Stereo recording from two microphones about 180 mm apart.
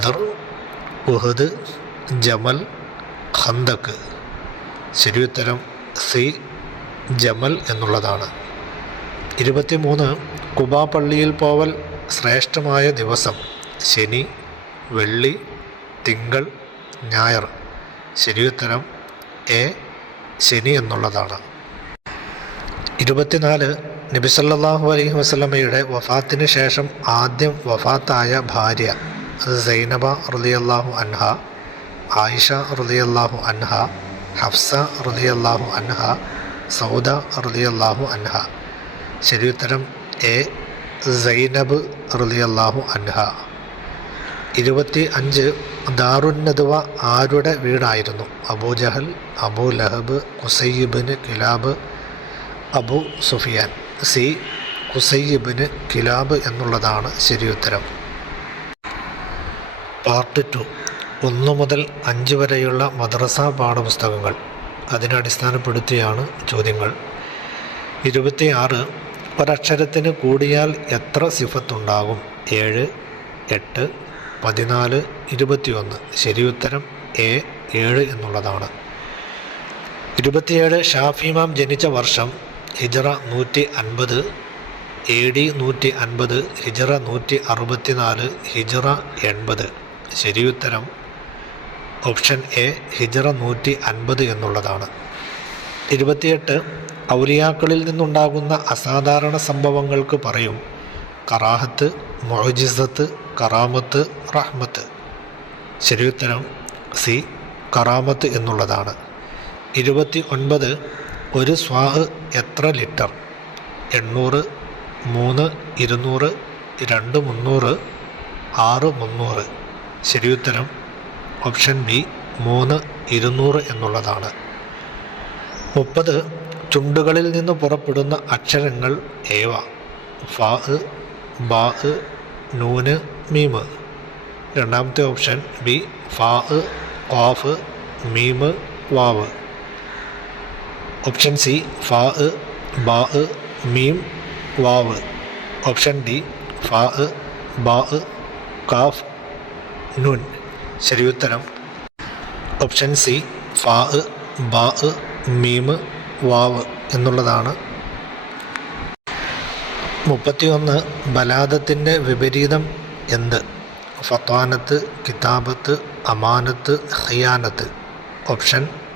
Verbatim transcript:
ബദർ, ഉഹദ്, ജമൽ, ഖന്തക്ക്. ശരിയുത്തരം സി ജമൽ എന്നുള്ളതാണ്. ഇരുപത്തിമൂന്ന്. കുബാ പള്ളിയിൽ പോവൽ ശ്രേഷ്ഠമായ ദിവസം ശനി, വെള്ളി, തിങ്കൾ, ഞായർ. ശരിയുത്തരം എ ശനി എന്നുള്ളതാണ്. ഇരുപത്തിനാല്. നബി സല്ലല്ലാഹു അലൈഹി വസല്ലമയുടെ വഫാത്തിന് ശേഷം ആദ്യം വഫാത്തായ ഭാര്യ അത് സൈനബ റളിയല്ലാഹു അൻഹ, ആയിഷ റളിയല്ലാഹു അൻഹ, ഹഫ്സ റളിയല്ലാഹു അൻഹ, സൗദ റളിയല്ലാഹു അൻഹ. ശരിയുത്തരം എ സൈനബ് റളിയല്ലാഹു അൻഹ. ഇരുപത്തി അഞ്ച്. ദാറുന്നദ്വ ആരുടെ വീടായിരുന്നു? അബൂജഹൽ, അബൂ ലഹബ്, ഖുസൈബിന് കിലാബ്, അബൂ സുഫിയാൻ. സി ഖുസൈബിന് കിലാബ് എന്നുള്ളതാണ് ശരിയുത്തരം. Part two. ഒന്ന് മുതൽ അഞ്ച് വരെയുള്ള മദ്രസ പാഠപുസ്തകങ്ങൾ. അതിനെ അടിസ്ഥാനപ്പെടുത്തിയാണ് ചോദ്യങ്ങൾ. ഇരുപത്തിയാറ്. ഒരക്ഷരത്തിന് കൂടിയാൽ എത്ര സിഫത്തുണ്ടാകും? ഏഴ്, എട്ട്, പതിനാല്, ഇരുപത്തിയൊന്ന്. ശരിയുത്തരം എ ഏഴ് എന്നുള്ളതാണ്. ഇരുപത്തിയേഴ്. ഷാഫി ഇമാം ജനിച്ച വർഷം ഹിജറ നൂറ്റി അൻപത്, എ ഡി നൂറ്റി അൻപത്, ഹിജറ നൂറ്റി അറുപത്തിനാല്, ഹിജറ എൺപത്. ശരിയുത്തരം ഓപ്ഷൻ എ ഹിജറ നൂറ്റി അൻപത് എന്നുള്ളതാണ്. ഇരുപത്തിയെട്ട്. ഔലിയാക്കളിൽ നിന്നുണ്ടാകുന്ന അസാധാരണ സംഭവങ്ങൾക്ക് പറയും കറാഹത്ത്, മുഅ്ജിസത്ത്, കറാമത്ത്, റഹ്മത്ത്. ശരിയുത്തരം സി കറാമത്ത് എന്നുള്ളതാണ്. ഇരുപത്തി ഒൻപത്. ഒരു സ്വാഹ് എത്ര ലിറ്റർ? എണ്ണൂറ്, മൂന്ന് ഇരുന്നൂറ്, രണ്ട് മുന്നൂറ്, ആറ് മുന്നൂറ്. ശരിയുത്തരം ഓപ്ഷൻ ബി മൂന്ന് ഇരുന്നൂറ് എന്നുള്ളതാണ്. മുപ്പത്. ചുണ്ടുകളിൽ നിന്ന് പുറപ്പെടുന്ന അക്ഷരങ്ങൾ ഏവ? ഫാ, ബാ, നൂന്, മീമ്. രണ്ടാമത്തെ ഓപ്ഷൻ ബി ഫാ, ഖാഫ്, മീമ്, വാവ്. ഓപ്ഷൻ സി ഫാ, ബാ, മീം, വാവ്. ഓപ്ഷൻ ഡി ഫാ, ബാ, ഖാഫ്, നൂൻ. ശരിയുത്തരം ഓപ്ഷൻ സി ഫാ, ബാ, മീമ്, വാവ് എന്നുള്ളതാണ്. മുപ്പത്തിയൊന്ന്. ബലാദത്തിൻ്റെ വിപരീതം എന്ത്? ഫത്വാനത്ത്, കിതാബത്ത്, അമാനത്ത്, ഖിയാനത്ത്. ഓപ്ഷൻ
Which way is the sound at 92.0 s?
30° right (ahead or behind).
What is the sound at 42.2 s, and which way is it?
A man's voice, 15° right (ahead or behind).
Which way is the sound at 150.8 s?
25° right (ahead or behind).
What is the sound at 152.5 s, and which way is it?
A man's voice, 30° right (ahead or behind).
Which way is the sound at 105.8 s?
30° right (ahead or behind).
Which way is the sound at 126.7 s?
30° right (ahead or behind).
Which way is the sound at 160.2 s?
30° right (ahead or behind).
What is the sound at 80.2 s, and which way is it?
A man's voice, 35° right (ahead or behind).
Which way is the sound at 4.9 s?
30° right (ahead or behind).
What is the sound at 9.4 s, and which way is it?
Speech, 25° right (ahead or behind).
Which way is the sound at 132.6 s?
30° right (ahead or behind).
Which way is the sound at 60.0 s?
35° right (ahead or behind).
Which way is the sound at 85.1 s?
30° right (ahead or behind).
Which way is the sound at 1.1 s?
25° right (ahead or behind).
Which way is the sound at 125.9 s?
30° right (ahead or behind).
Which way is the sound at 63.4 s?
30° right (ahead or behind).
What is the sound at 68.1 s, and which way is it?
A man's voice, 30° right (ahead or behind).